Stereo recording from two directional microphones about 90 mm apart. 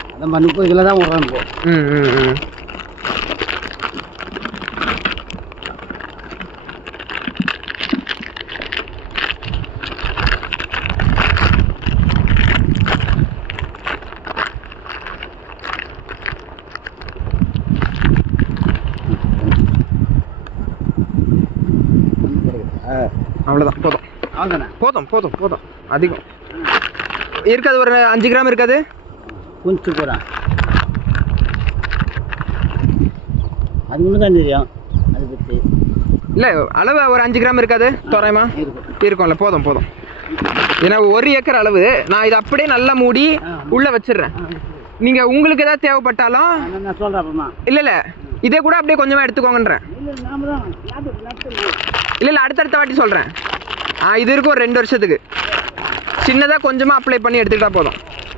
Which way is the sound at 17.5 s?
10° left (ahead or behind).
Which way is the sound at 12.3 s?
40° left (ahead or behind).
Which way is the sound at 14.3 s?
20° left (ahead or behind).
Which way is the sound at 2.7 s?
35° left (ahead or behind).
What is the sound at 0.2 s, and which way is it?
Speech, 60° right (ahead or behind).